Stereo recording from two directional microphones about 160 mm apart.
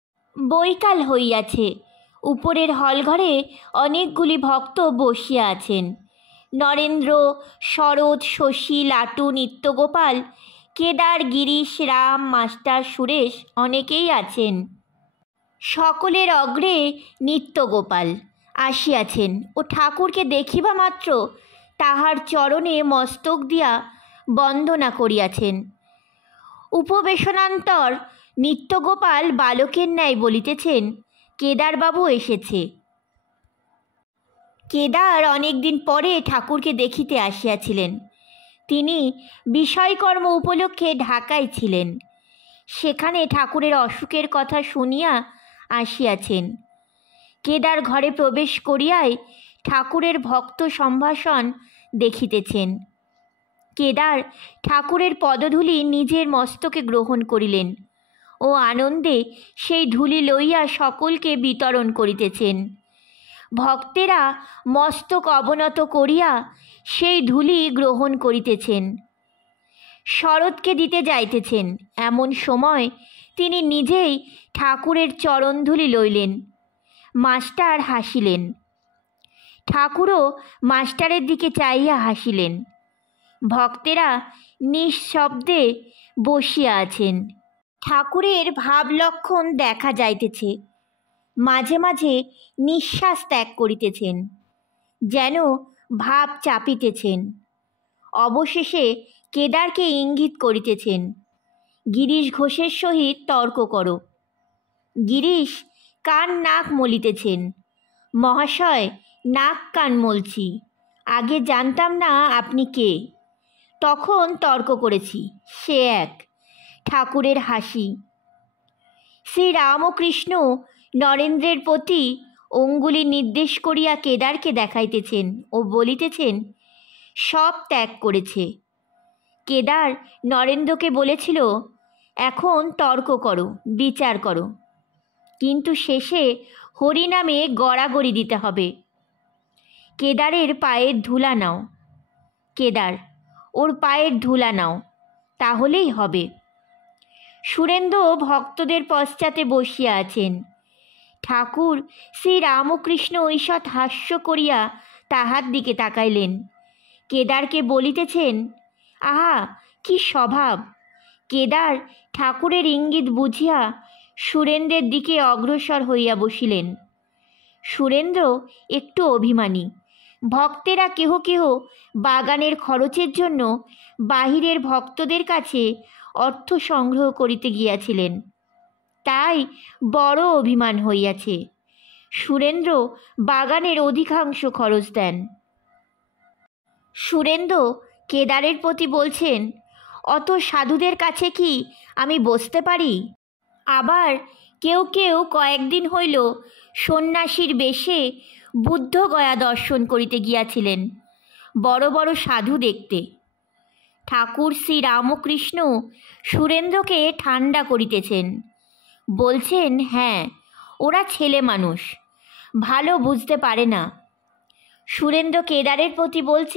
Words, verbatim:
বৈকাল হইয়াছে। উপরের হলঘরে অনেকগুলি ভক্ত বসিয়া আছেন। নরেন্দ্র, শরৎ, শশী, লাটু, নিত্যগোপাল, কেদার, গিরিশ, রাম, মাস্টার, সুরেশ অনেকেই আছেন। সকলের অগ্রে নিত্যগোপাল আসিয়াছেন ও ঠাকুরকে দেখিবা মাত্র তাহার চরণে মস্তক দিয়া বন্দনা করিয়াছেন। উপবেশনান্তর নিত্যগোপাল বালকের ন্যায় বলিতেছেন, কেদারবাবু এসেছে। কেদার অনেক দিন পরে ঠাকুরকে দেখিতে আসিয়াছিলেন। তিনি বিষয়কর্ম উপলক্ষে ঢাকায় ছিলেন। সেখানে ঠাকুরের অসুখের কথা শুনিয়া আসিয়াছেন। কেদার ঘরে প্রবেশ করিয়াই ঠাকুরের ভক্ত সম্ভাষণ দেখিতেছেন। কেদার ঠাকুরের পদধূলি নিজের মস্তকে গ্রহণ করিলেন ও আনন্দে সেই ধূলি লইয়া সকলকে বিতরণ করিতেছেন। ভক্তেরা মস্তক অবনত করিয়া সেই ধূলি গ্রহণ করিতেছেন। শরৎকে দিতে যাইতেছেন, এমন সময় তিনি নিজেই ঠাকুরের চরণধূলি লইলেন। মাস্টার হাসিলেন। ঠাকুরও মাস্টারের দিকে চাইয়া হাসিলেন। ভক্তেরা নিঃশব্দে বসিয়া আছেন। ঠাকুরের ভাব লক্ষণ দেখা যাইতেছে। মাঝে মাঝে নিঃশ্বাস ত্যাগ করিতেছেন, যেন ভাব চাপিতেছেন। অবশেষে কেদারকে ইঙ্গিত করিতেছেন, গিরিশ ঘোষের সহিত তর্ক করো। গিরিশ কান নাক মলিতেছেন। মহাশয়, নাক কান মলছি, আগে জানতাম না আপনি কে, তখন তর্ক করেছি, সে এক। ঠাকুরের হাসি। শ্রী রামকৃষ্ণ নরেন্দ্রের প্রতি অঙ্গুলি নির্দেশ করিয়া কেদারকে দেখাইতেছেন ও বলিতেছেন, সব ত্যাগ করেছে। কেদার নরেন্দ্রকে বলেছিল, এখন তর্ক করো, বিচার করো, কিন্তু শেষে হরিনামে গড়াগড়ি দিতে হবে। কেদারের পায়ের ধুলা নাও। কেদার, ওর পায়ের ধুলা নাও, তাহলেই হবে। সুরেন্দ্র ভক্তদের পশ্চাতে বসিয়া আছেন। ঠাকুর শ্রী রামকৃষ্ণ ঈষৎ হাস্য করিয়া তাহার দিকে তাকাইলেন। কেদারকে বলিতেছেন, আহা কি স্বভাব! কেদার ঠাকুরের ইঙ্গিত বুঝিয়া সুরেন্দ্রের দিকে অগ্রসর হইয়া বসিলেন। সুরেন্দ্র একটু অভিমানী। ভক্তেরা কেহ কেহ বাগানের খরচের জন্য বাহিরের ভক্তদের কাছে অর্থ সংগ্রহ করিতে গিয়াছিলেন, তাই বড় অভিমান হইয়াছে। সুরেন্দ্র বাগানের অধিকাংশ খরচ দেন। সুরেন্দ্র কেদারের প্রতি বলছেন, অত সাধুদের কাছে কি আমি বসতে পারি? আবার কেউ কেউ কয়েকদিন হইল সন্ন্যাসীর বেশে বুদ্ধগয়া দর্শন করিতে গিয়াছিলেন, বড় বড় সাধু দেখতে। ঠাকুর শ্রী রামকৃষ্ণ সুরেন্দ্রকে ঠান্ডা করিতেছেন, বলছেন, হ্যাঁ, ওরা ছেলে মানুষ, ভালো বুঝতে পারে না। সুরেন্দ্র কেদারের প্রতি বলছে,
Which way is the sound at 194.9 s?
45° left (ahead or behind).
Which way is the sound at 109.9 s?
40° left (ahead or behind).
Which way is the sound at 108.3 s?
45° left (ahead or behind).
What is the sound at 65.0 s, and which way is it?
A woman's voice, 45° left (ahead or behind).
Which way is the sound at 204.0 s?
60° left (ahead or behind).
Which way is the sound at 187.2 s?
50° left (ahead or behind).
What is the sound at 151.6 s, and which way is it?
A woman's voice, 50° left (ahead or behind).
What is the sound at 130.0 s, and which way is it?
A woman's voice, 50° left (ahead or behind).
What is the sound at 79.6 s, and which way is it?
A woman's voice, 65° left (ahead or behind).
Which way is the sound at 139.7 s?
55° left (ahead or behind).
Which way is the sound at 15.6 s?
50° left (ahead or behind).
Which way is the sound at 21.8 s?
50° left (ahead or behind).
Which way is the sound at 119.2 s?
50° left (ahead or behind).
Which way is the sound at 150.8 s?
55° left (ahead or behind).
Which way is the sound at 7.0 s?
40° left (ahead or behind).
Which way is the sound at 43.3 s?
50° left (ahead or behind).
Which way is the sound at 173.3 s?
45° left (ahead or behind).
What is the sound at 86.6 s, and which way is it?
A woman's voice, 55° left (ahead or behind).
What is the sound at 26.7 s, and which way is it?
A woman's voice, 50° left (ahead or behind).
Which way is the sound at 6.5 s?
45° left (ahead or behind).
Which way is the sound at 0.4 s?
45° left (ahead or behind).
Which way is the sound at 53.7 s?
55° left (ahead or behind).